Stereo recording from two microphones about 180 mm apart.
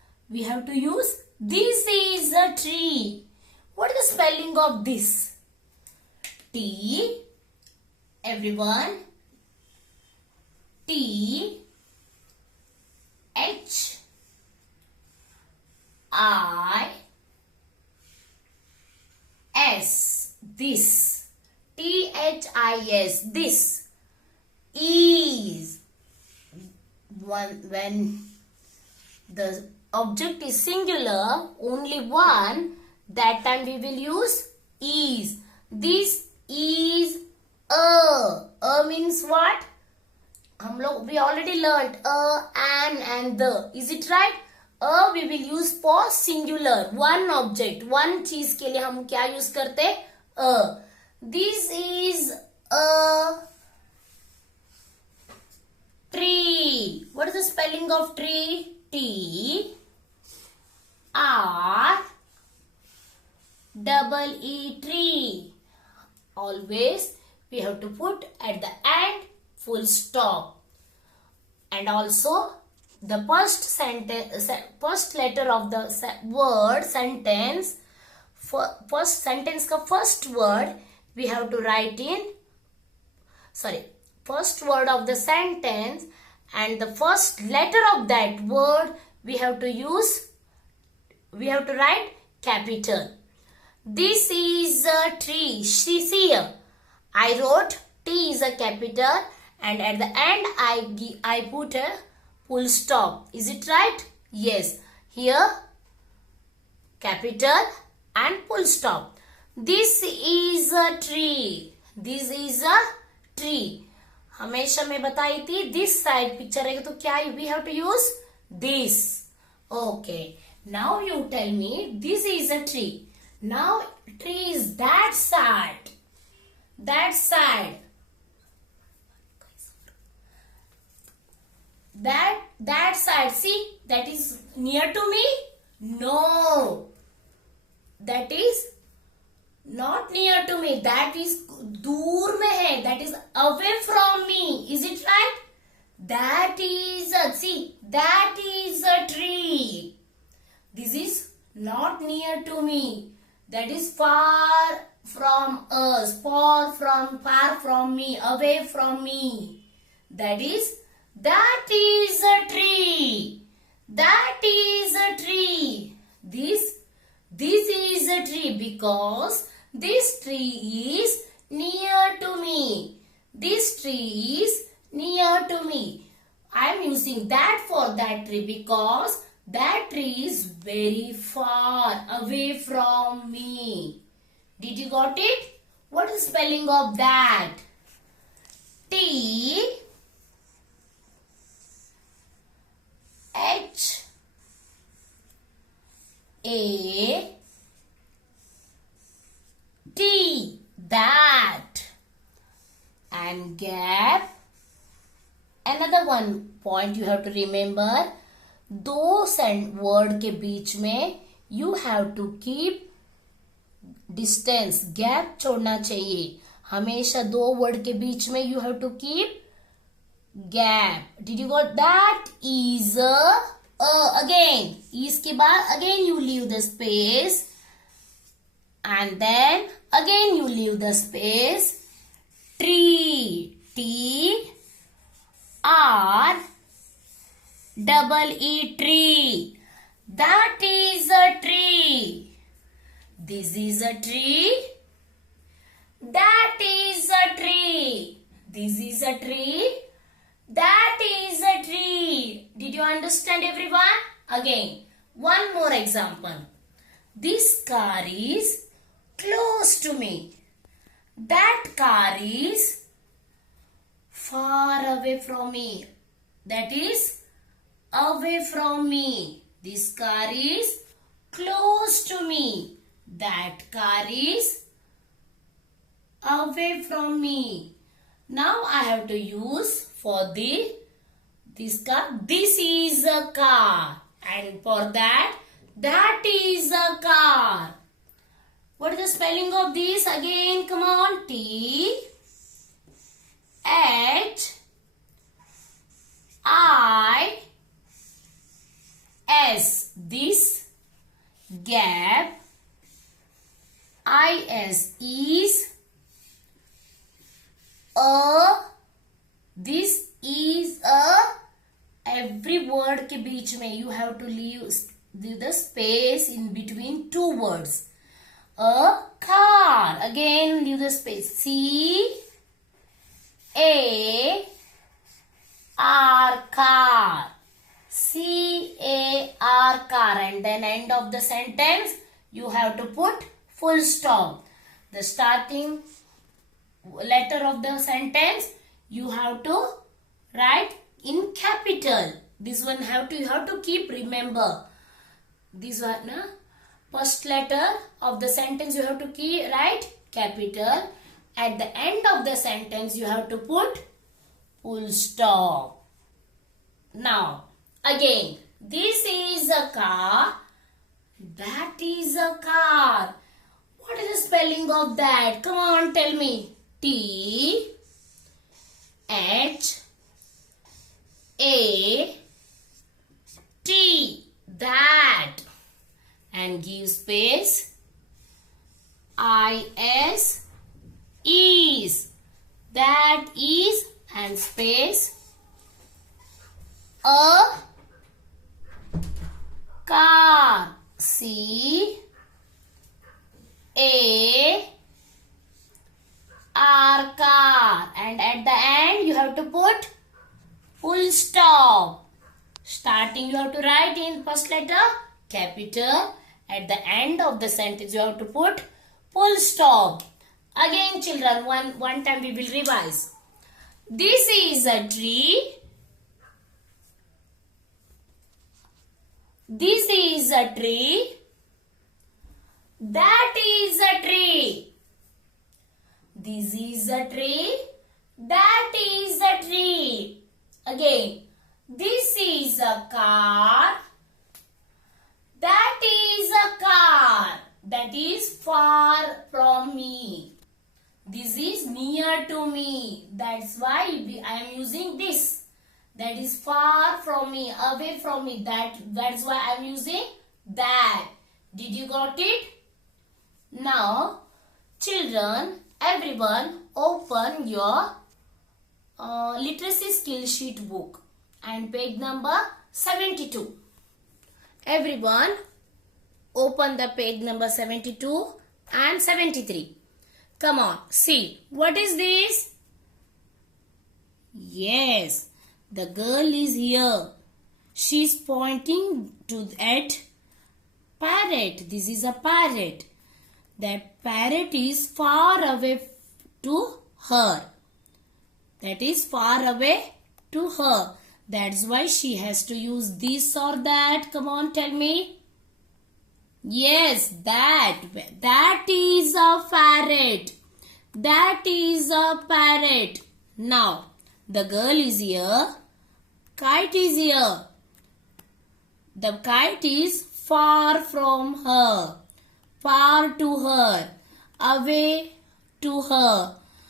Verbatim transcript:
We have to use this is a tree. What is the spelling of this? T. Everyone. T. H. I. S. This. T H I S. This. Is. One, when the object is singular, only one, that time we will use is. This is a. A means what? हम लोग we already learnt a, an and the. Is it right? A we will use for singular. One object, one चीज के लिए हम क्या use करते? A. This is a tree. What is the spelling of tree? T R double E tree. Always we have to put at the end full stop. And also the first sentence, first letter of the word sentence, first sentence ka first word we have to write in, sorry, first word of the sentence and the first letter of that word we have to use, we have to write capital. This is a tree. See here, I wrote T is a capital and at the end I, I put a full stop. Is it right? Yes. Here capital and full stop. This is a tree. This is a tree. हमेशा मैं बताई थी this side picture रहेगा तो क्या we have to use this. Okay. Now you tell me this is a tree. Now tree is that side. That side. That that side. See, that is near to me? No. That is not near to me. That is दूर में है. That is away from me. Is it right? That is a, see, that is a tree. This is not near to me. That is far from us. Far from, far from me. Away from me. That is, that is a tree. That is a tree. This, this is a tree because this tree is near to me. This tree is near to me. I am using that for that tree because that tree is very far away from me. Did you got it? What is the spelling of that? T H A T. That. And gap. Another one point you have to remember. दो word के बीच में you have to keep distance, gap छोड़ना चाहिए. हमेशा दो word के बीच में you have to keep gap. Did you got that? Is a, a again. Is के बाद again you leave the space and then again you leave the space. Tree. T R double E tree. That is a tree. This is a tree. That is a tree. This is a tree. That is a tree. Did you understand everyone? Again, one more example. This car is close to me. That car is far away from me. That is away from me. This car is close to me. That car is away from me. Now I have to use for the this car. This is a car, and for that, that is a car. What is the spelling of this again? Come on, T H I S. This gap I S is a. This is a. Every word के बीच में you have to leave the space in between two words. A car. Again leave the space. C A R car. C A R car, and then end of the sentence you have to put full stop. The starting letter of the sentence you have to write in capital. This one have to you have to keep remember. This one, na? First letter of the sentence you have to keep write capital. At the end of the sentence you have to put full stop. Now again, this is a car. That is a car. What is the spelling of that? Come on, tell me. T H A T. That. And give space. I S is. That is. And space. A car. C A R car. And at the end you have to put full stop. Starting you have to write in first letter capital. At the end of the sentence you have to put full stop. Again children, one, one time we will revise. This is a tree. This is a tree. That is a tree. This is a tree. That is a tree. Again. This is a car. That is a car. That is far from me. This is near to me. That's why I am using this. That is far from me, away from me. That, that's why I am using that. Did you got it? Now, children, everyone, open your uh, literacy skill sheet book and page number seventy-two. Everyone, open the page number seventy-two and seventy-three. Come on, see. What is this? Yes, the girl is here. She is pointing to at parrot. This is a parrot. That parrot is far away to her. That is far away to her. That's why she has to use this or that. Come on, tell me. Yes, that. That is a parrot. That is a parrot. Now, the girl is here. Kite is here. The kite is far from her. Far to her. Away to her.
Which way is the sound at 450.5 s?
30° right (ahead or behind).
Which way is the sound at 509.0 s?
35° right (ahead or behind).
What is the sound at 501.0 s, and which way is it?
Child singing, 30° right (ahead or behind).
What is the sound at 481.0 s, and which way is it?
A woman's voice, 35° right (ahead or behind).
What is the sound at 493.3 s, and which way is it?
Speech, 30° right (ahead or behind).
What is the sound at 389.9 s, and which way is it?
A child's voice, 25° right (ahead or behind).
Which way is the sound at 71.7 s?
25° left (ahead or behind).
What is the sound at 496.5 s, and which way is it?
Speech, 30° right (ahead or behind).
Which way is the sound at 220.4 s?
25° right (ahead or behind).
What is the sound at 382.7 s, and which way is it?
Child singing, 40° right (ahead or behind).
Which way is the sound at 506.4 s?
35° right (ahead or behind).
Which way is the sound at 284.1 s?
40° right (ahead or behind).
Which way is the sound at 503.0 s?
35° right (ahead or behind).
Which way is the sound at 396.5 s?
25° right (ahead or behind).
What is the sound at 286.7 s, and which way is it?
Child singing, 55° right (ahead or behind).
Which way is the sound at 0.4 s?
25° right (ahead or behind).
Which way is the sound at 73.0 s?
15° left (ahead or behind).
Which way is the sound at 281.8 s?
35° right (ahead or behind).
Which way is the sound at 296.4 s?
20° right (ahead or behind).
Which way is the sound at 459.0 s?
5° right (ahead or behind).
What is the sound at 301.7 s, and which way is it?
Speech, 40° right (ahead or behind).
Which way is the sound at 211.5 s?
30° right (ahead or behind).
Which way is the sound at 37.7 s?
Centre (ahead or behind).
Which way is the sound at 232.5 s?
35° right (ahead or behind).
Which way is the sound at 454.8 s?
5° right (ahead or behind).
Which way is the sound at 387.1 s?
35° right (ahead or behind).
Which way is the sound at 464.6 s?
50° right (ahead or behind).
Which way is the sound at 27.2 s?
5° right (ahead or behind).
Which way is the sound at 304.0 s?
70° right (ahead or behind).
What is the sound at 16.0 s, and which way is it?
A woman's voice, 20° right (ahead or behind).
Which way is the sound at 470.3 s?
55° right (ahead or behind).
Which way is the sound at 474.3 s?
40° right (ahead or behind).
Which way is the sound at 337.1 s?
50° right (ahead or behind).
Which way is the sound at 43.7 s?
20° left (ahead or behind).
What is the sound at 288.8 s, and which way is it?
A woman's voice, 25° right (ahead or behind).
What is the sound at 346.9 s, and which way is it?
A woman's voice, 55° right (ahead or behind).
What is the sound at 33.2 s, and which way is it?
A woman's voice, 10° left (ahead or behind).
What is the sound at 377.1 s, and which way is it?
Child singing, 40° right (ahead or behind).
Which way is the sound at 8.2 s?
25° right (ahead or behind).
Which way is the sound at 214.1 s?
25° right (ahead or behind).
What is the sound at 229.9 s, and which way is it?
A woman's voice, 30° right (ahead or behind).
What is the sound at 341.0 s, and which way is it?
A woman's voice, 45° right (ahead or behind).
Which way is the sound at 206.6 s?
25° right (ahead or behind).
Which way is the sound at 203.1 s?
20° right (ahead or behind).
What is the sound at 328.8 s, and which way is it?
Child singing, 10° right (ahead or behind).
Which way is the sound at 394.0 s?
20° right (ahead or behind).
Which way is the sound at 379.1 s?
25° right (ahead or behind).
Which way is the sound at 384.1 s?
20° right (ahead or behind).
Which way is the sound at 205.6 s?
25° right (ahead or behind).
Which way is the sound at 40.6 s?
5° right (ahead or behind).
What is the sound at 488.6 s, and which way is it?
A woman's voice, 35° right (ahead or behind).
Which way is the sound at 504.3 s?
35° right (ahead or behind).